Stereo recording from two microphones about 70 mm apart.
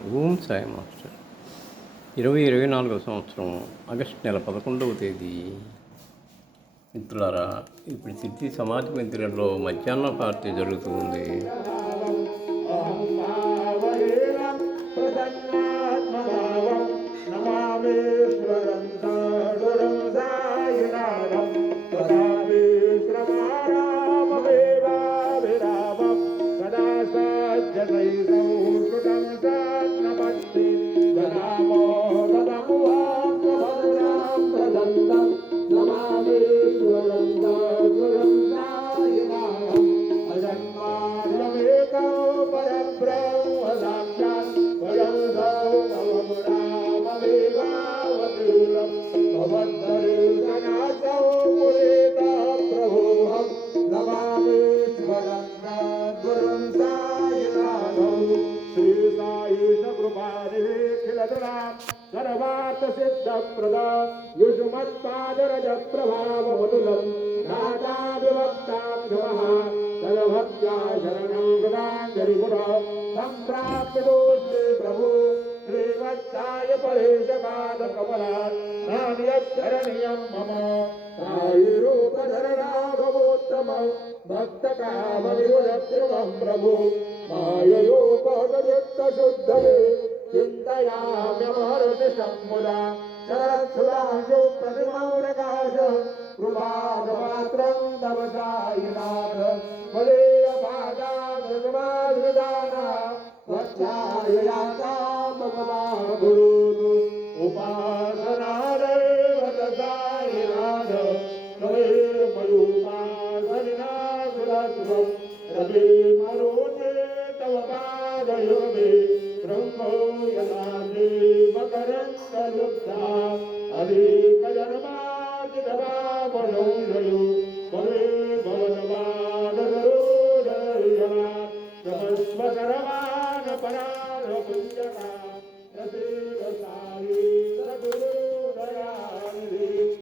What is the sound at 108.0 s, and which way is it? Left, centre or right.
Chant, centre.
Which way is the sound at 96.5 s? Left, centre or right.
Left.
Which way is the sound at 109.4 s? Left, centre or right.
Centre.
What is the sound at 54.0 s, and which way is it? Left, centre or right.
Music, left.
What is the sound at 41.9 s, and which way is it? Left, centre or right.
Music, left.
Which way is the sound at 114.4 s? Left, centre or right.
Centre.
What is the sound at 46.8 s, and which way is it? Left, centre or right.
Music, left.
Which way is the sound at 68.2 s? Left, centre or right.
Right.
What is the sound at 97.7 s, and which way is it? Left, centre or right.
Speech, left.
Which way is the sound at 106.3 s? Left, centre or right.
Right.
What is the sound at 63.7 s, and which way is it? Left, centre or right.
Music, right.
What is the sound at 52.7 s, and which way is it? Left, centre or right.
Music, centre.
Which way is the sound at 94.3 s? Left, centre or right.
Centre.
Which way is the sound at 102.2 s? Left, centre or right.
Right.